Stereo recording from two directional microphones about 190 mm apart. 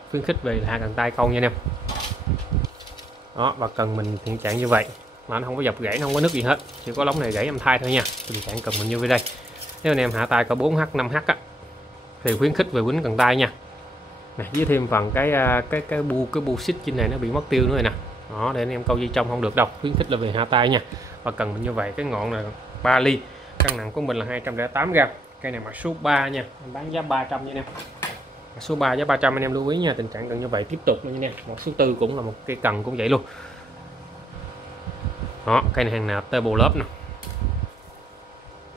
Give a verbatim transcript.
khuyến khích về hạ cần tay câu nha anh em. Đó, và cần mình hiện trạng như vậy mà nó không có dập gãy, nó không có nứt gì hết, chỉ có lóng này gãy âm thai thôi nha. Tình trạng cần mình như đây. Nếu anh em hạ tay có bốn H năm H á thì khuyến khích về quýnh cần tay nha. Nè, với thêm phần cái cái cái bu cái bu xích trên này nó bị mất tiêu nữa rồi nè. Đó, để anh em câu dây trong không được đâu, khuyến khích là về hạ tay nha. Và cần mình như vậy. Cái ngọn là ba ly, cân nặng của mình là hai trăm lẻ tám gam. Cây này mặt số ba nha, mình bán giá ba trăm nha anh em. Mặt số ba giá ba trăm anh em lưu ý nha. Tình trạng cần như vậy tiếp tục luôn nha anh em. Mặt số tư cũng là một cây cần cũng vậy luôn. Đó, cây này hàng nạp table lớp nè.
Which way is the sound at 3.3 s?
20° right (ahead or behind).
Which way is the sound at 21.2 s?
5° right (ahead or behind).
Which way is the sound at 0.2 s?
Centre (ahead or behind).